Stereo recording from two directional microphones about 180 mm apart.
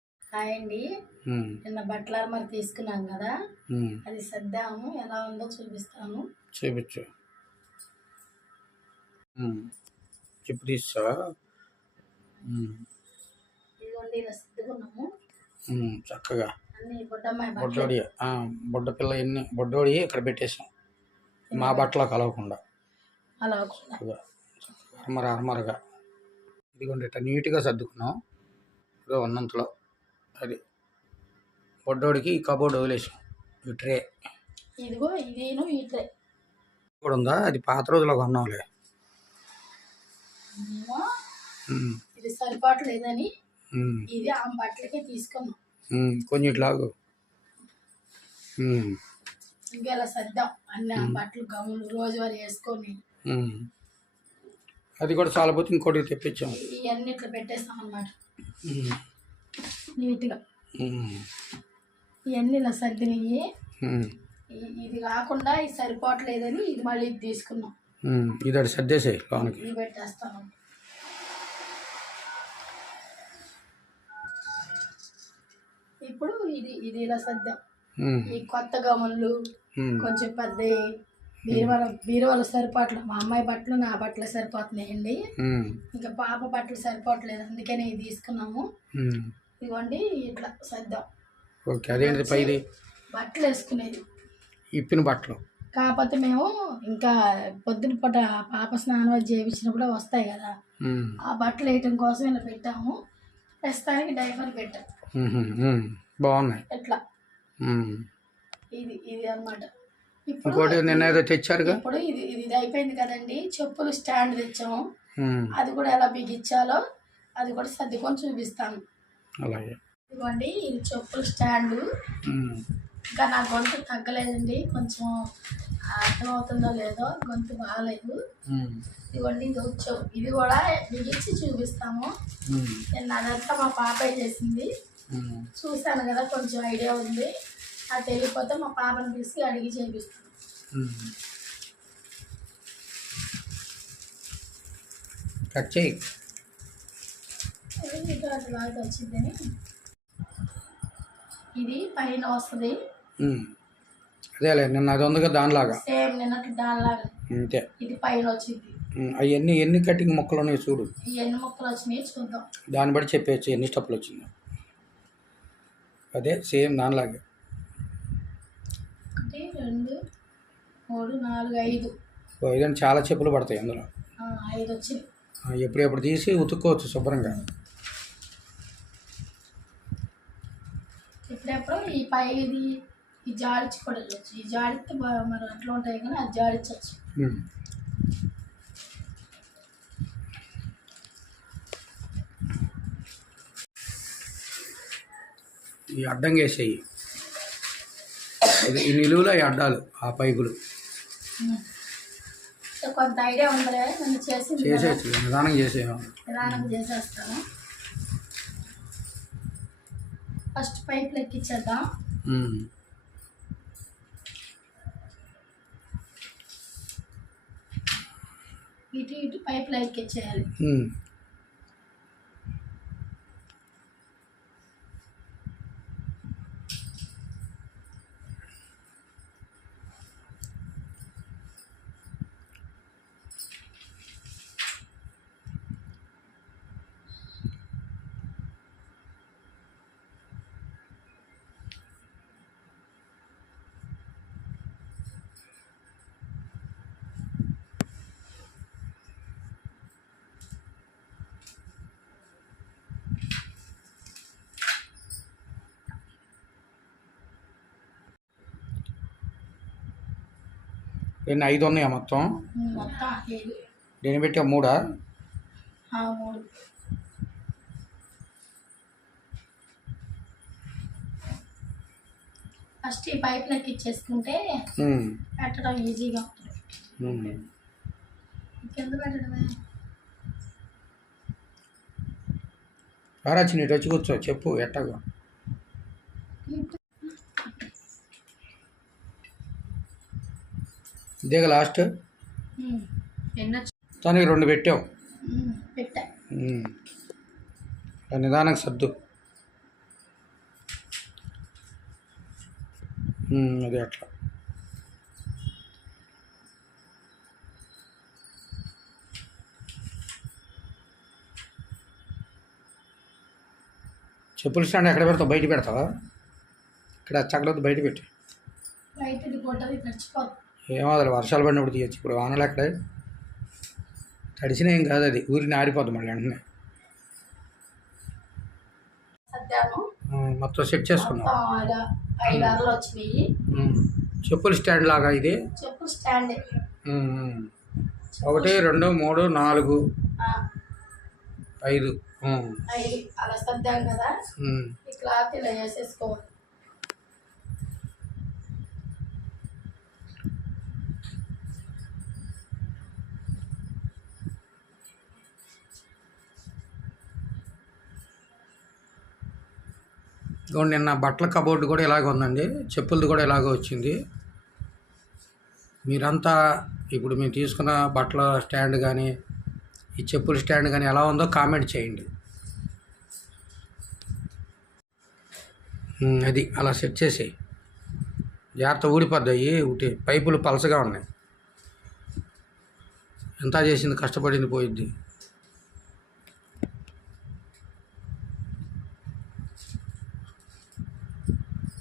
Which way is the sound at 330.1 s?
5° left (ahead or behind).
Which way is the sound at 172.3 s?
5° left (ahead or behind).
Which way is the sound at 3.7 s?
5° left (ahead or behind).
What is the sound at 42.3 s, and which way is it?
A woman's voice, 10° right (ahead or behind).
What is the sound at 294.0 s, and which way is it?
Speech, 5° left (ahead or behind).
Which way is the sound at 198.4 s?
Centre (ahead or behind).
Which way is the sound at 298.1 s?
Centre (ahead or behind).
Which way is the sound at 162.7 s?
5° left (ahead or behind).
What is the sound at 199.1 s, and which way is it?
Speech, 10° left (ahead or behind).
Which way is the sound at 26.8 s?
10° left (ahead or behind).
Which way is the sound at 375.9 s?
10° left (ahead or behind).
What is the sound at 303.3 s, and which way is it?
Speech, centre (ahead or behind).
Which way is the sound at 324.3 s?
5° left (ahead or behind).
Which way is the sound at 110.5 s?
5° left (ahead or behind).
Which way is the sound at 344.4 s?
5° left (ahead or behind).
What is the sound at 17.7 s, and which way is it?
Speech, 10° left (ahead or behind).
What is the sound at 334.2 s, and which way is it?
Speech, 5° left (ahead or behind).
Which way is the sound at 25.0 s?
5° left (ahead or behind).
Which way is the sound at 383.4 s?
5° left (ahead or behind).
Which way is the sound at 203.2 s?
Centre (ahead or behind).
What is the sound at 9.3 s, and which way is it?
Speech, 10° left (ahead or behind).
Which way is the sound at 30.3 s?
5° left (ahead or behind).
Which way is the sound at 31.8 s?
Centre (ahead or behind).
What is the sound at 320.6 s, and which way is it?
Speech, 5° left (ahead or behind).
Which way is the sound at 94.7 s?
5° left (ahead or behind).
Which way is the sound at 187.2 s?
Centre (ahead or behind).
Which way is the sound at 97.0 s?
30° right (ahead or behind).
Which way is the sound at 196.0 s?
5° left (ahead or behind).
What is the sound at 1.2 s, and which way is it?
Speech, 5° left (ahead or behind).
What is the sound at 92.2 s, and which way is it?
Speech, 5° left (ahead or behind).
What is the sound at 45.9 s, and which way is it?
Speech, 10° left (ahead or behind).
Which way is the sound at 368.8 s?
Centre (ahead or behind).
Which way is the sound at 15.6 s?
10° left (ahead or behind).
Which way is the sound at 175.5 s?
Centre (ahead or behind).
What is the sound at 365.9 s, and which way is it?
Speech, centre (ahead or behind).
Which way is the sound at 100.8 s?
10° left (ahead or behind).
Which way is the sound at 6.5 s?
5° left (ahead or behind).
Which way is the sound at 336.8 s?
5° left (ahead or behind).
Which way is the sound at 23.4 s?
30° right (ahead or behind).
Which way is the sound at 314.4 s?
5° left (ahead or behind).